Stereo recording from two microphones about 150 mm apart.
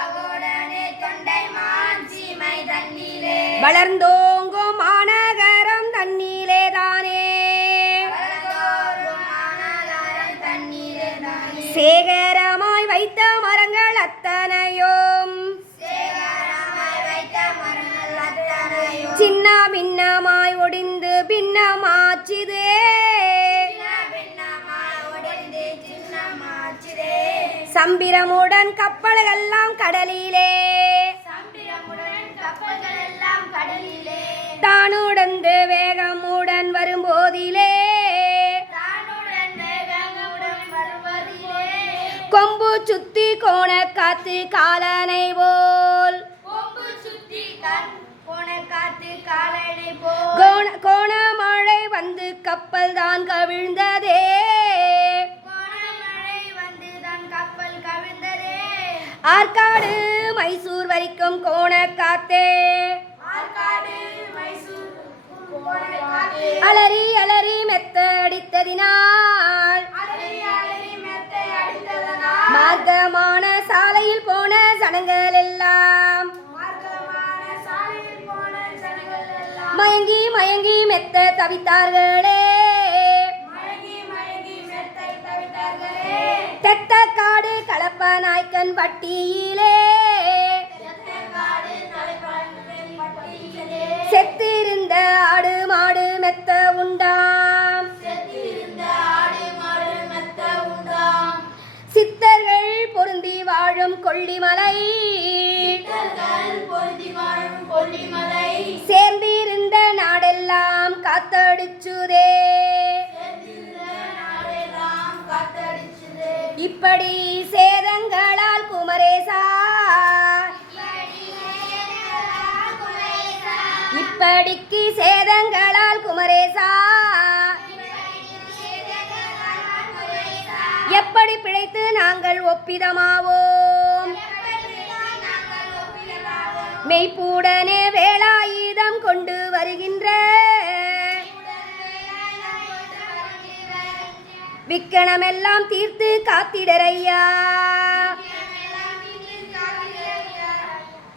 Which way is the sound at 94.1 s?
30° right (ahead or behind).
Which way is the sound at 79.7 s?
30° right (ahead or behind).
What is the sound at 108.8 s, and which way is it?
Child singing, 25° right (ahead or behind).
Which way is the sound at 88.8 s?
35° right (ahead or behind).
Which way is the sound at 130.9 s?
20° right (ahead or behind).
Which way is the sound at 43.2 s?
5° left (ahead or behind).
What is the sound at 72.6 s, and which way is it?
Child singing, 30° right (ahead or behind).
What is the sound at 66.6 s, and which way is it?
Child singing, 30° right (ahead or behind).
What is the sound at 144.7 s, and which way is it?
A woman's voice, 20° right (ahead or behind).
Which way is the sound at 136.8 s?
20° right (ahead or behind).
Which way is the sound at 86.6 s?
25° right (ahead or behind).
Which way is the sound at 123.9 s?
25° right (ahead or behind).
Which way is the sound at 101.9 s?
25° right (ahead or behind).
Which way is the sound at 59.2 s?
5° right (ahead or behind).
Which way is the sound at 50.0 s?
5° right (ahead or behind).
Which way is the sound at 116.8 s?
30° right (ahead or behind).